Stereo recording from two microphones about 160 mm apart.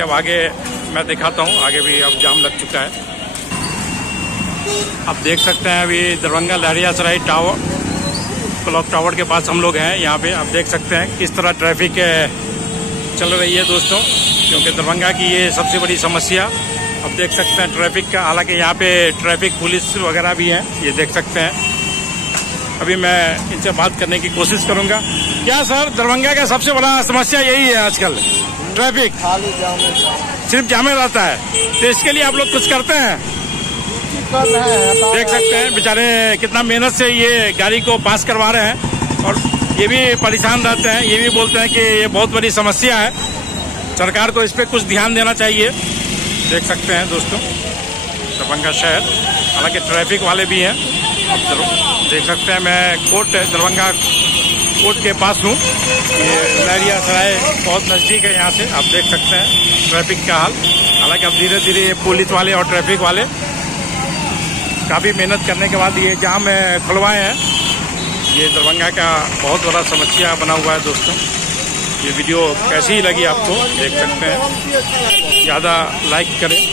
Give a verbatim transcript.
अब आगे मैं दिखाता हूँ, आगे भी अब जाम लग चुका है। आप देख सकते हैं अभी Darbhanga Laheriasarai tower clock tower के पास हम लोग हैं। यहाँ पे आप देख सकते हैं किस तरह ट्रैफिक चल रही है दोस्तों, क्योंकि दरभंगा की ये सबसे बड़ी समस्या आप देख सकते हैं ट्रैफिक का। हालांकि यहाँ पे ट्रैफिक पुलिस वगैरह भी है, ये देख सकते हैं। अभी मैं इनसे बात करने की कोशिश करूंगा। क्या सर, दरभंगा का सबसे बड़ा समस्या यही है आजकल, ट्रैफिक खाली जाम सिर्फ जामे रहता है, तो इसके लिए आप लोग कुछ करते हैं? देख सकते हैं बेचारे कितना मेहनत से ये गाड़ी को पास करवा रहे हैं और ये भी परेशान रहते हैं। ये भी बोलते हैं कि ये बहुत बड़ी समस्या है, सरकार को इस पे कुछ ध्यान देना चाहिए। देख सकते हैं दोस्तों दरभंगा शहर, हालांकि ट्रैफिक वाले भी हैं। देख सकते हैं मैं कोर्ट दरभंगा कोर्ट के पास हूँ, ये लहरियासराय बहुत नज़दीक है यहाँ से। आप देख सकते हैं ट्रैफिक का हाल। हालांकि अब धीरे धीरे पुलिस वाले और ट्रैफिक वाले काफ़ी मेहनत करने के बाद ये जाम खुलवाए हैं। ये दरभंगा का बहुत बड़ा समस्या बना हुआ है दोस्तों। ये वीडियो कैसी लगी आपको देख सकते हैं, ज़्यादा लाइक करें।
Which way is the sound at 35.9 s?
15° right (ahead or behind).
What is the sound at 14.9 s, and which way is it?
Speech, 5° left (ahead or behind).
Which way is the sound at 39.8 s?
5° right (ahead or behind).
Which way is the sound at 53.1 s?
5° left (ahead or behind).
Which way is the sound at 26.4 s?
25° right (ahead or behind).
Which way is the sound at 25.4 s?
30° right (ahead or behind).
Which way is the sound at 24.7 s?
20° right (ahead or behind).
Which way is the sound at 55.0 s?
10° right (ahead or behind).